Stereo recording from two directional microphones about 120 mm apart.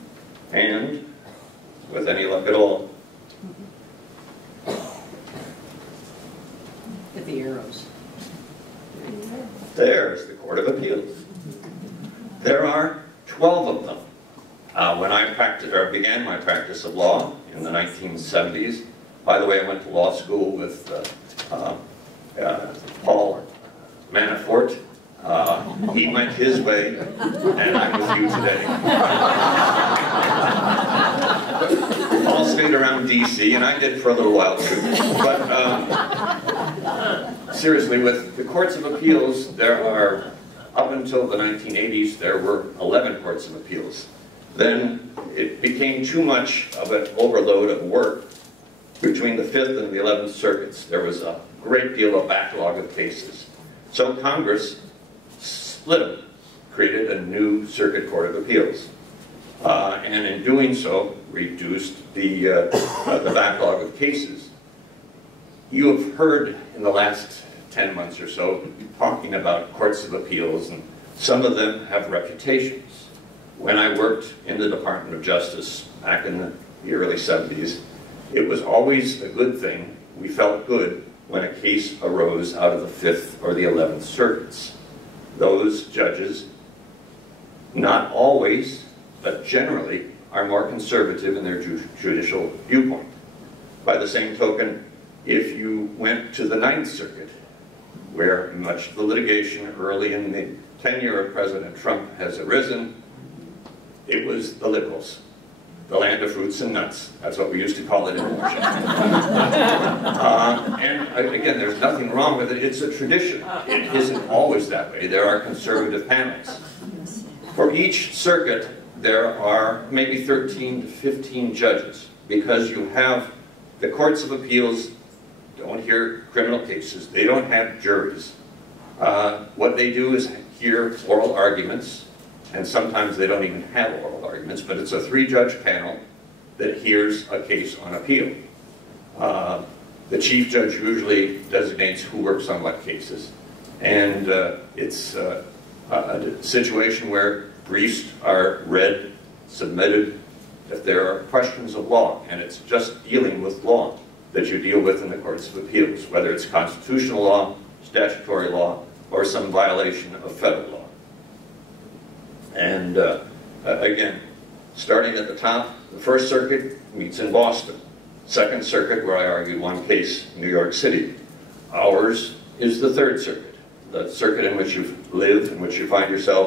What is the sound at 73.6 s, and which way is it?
Speech, 35° right (ahead or behind).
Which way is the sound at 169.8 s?
35° right (ahead or behind).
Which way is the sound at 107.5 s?
35° right (ahead or behind).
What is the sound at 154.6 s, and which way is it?
A man's voice, 35° right (ahead or behind).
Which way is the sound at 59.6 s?
35° right (ahead or behind).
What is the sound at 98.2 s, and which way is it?
A man's voice, 35° right (ahead or behind).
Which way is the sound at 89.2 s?
35° right (ahead or behind).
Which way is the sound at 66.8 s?
35° right (ahead or behind).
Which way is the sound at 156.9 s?
35° right (ahead or behind).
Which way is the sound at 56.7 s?
35° right (ahead or behind).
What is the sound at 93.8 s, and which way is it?
A man's voice, 35° right (ahead or behind).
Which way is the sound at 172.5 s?
35° right (ahead or behind).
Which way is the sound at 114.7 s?
35° right (ahead or behind).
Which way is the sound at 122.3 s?
35° right (ahead or behind).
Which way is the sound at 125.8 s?
35° right (ahead or behind).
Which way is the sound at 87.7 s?
35° right (ahead or behind).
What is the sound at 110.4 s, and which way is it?
A man's voice, 35° right (ahead or behind).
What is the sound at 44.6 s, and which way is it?
Speech, 30° right (ahead or behind).